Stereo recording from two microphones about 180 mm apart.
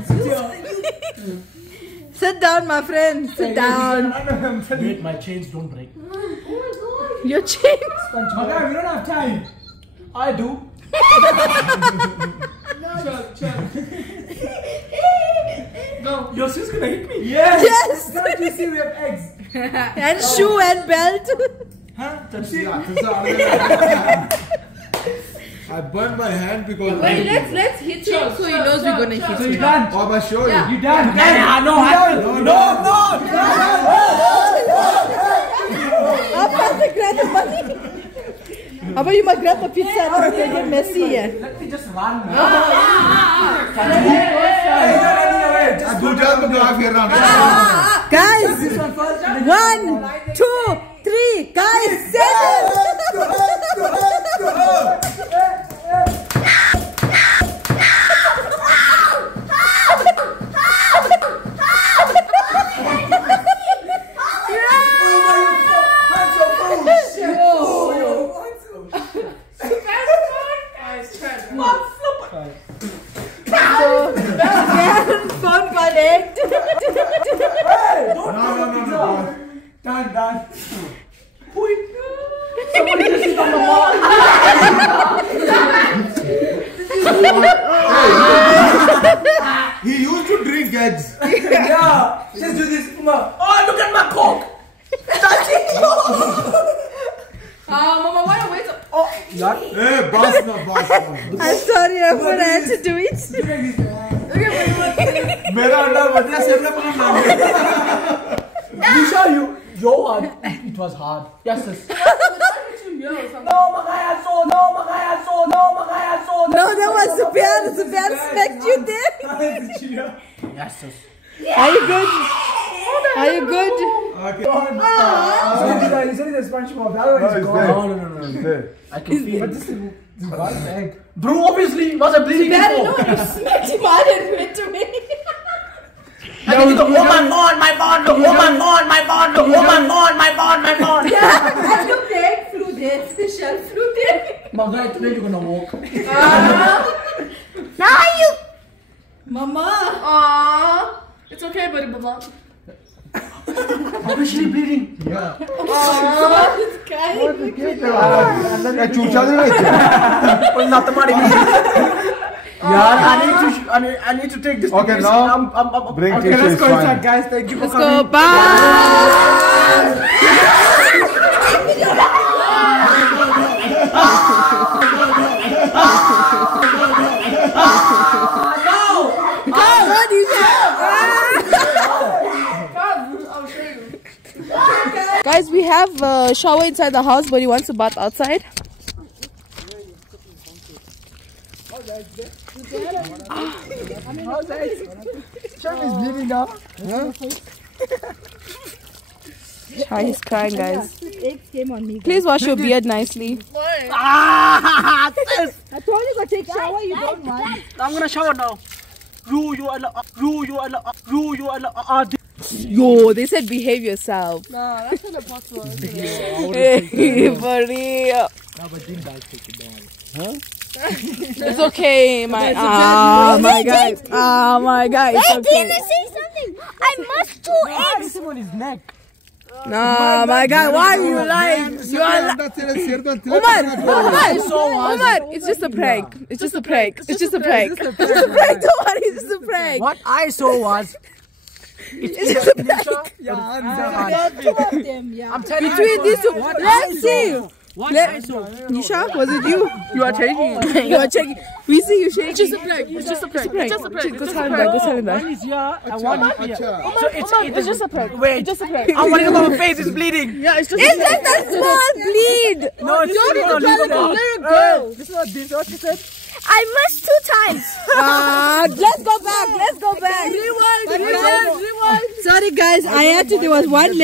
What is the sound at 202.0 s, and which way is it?
Speech, 10° left (ahead or behind).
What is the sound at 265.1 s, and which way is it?
Speech, 15° left (ahead or behind).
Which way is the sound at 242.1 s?
15° left (ahead or behind).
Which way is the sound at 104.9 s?
5° right (ahead or behind).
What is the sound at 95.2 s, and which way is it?
Chuckle, 5° left (ahead or behind).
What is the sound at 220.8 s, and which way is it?
Speech, 55° left (ahead or behind).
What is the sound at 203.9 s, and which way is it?
Speech, centre (ahead or behind).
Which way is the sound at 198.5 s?
Centre (ahead or behind).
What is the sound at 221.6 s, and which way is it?
A man's voice, centre (ahead or behind).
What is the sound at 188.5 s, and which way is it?
Vehicle, 65° left (ahead or behind).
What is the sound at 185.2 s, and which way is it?
Speech, 20° left (ahead or behind).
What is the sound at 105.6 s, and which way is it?
Speech, 25° right (ahead or behind).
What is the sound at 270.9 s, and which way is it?
Speech, 70° right (ahead or behind).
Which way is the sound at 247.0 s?
5° left (ahead or behind).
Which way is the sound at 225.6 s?
70° left (ahead or behind).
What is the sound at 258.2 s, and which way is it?
Speech, 15° right (ahead or behind).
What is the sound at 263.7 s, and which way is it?
Speech, 55° left (ahead or behind).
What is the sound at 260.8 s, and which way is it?
Speech, 5° left (ahead or behind).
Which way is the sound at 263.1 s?
65° left (ahead or behind).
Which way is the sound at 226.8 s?
5° right (ahead or behind).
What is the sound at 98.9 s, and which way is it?
Speech, 10° right (ahead or behind).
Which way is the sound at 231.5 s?
70° left (ahead or behind).